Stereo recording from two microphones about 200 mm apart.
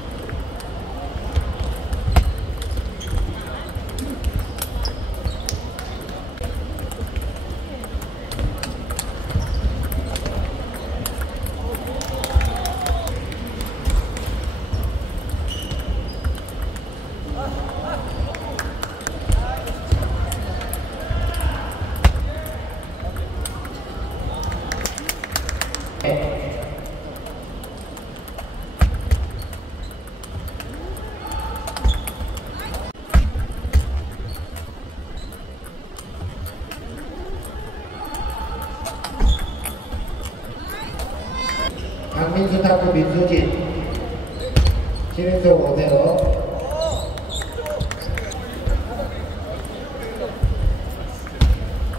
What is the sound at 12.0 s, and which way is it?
Music, 60° right (ahead or behind).